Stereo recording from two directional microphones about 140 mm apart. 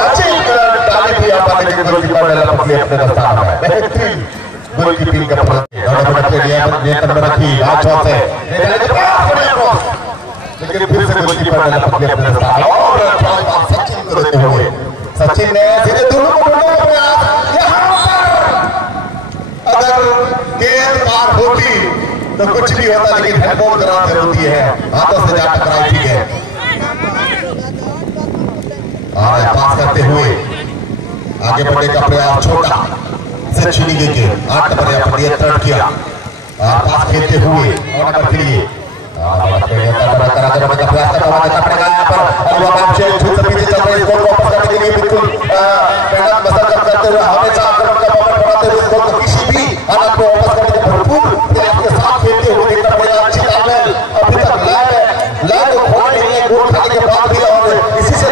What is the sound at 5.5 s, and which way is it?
Speech, 5° left (ahead or behind).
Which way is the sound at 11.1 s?
20° right (ahead or behind).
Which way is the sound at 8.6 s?
10° left (ahead or behind).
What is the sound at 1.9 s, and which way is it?
Speech, 5° left (ahead or behind).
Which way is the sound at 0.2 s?
10° left (ahead or behind).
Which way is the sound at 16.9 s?
30° left (ahead or behind).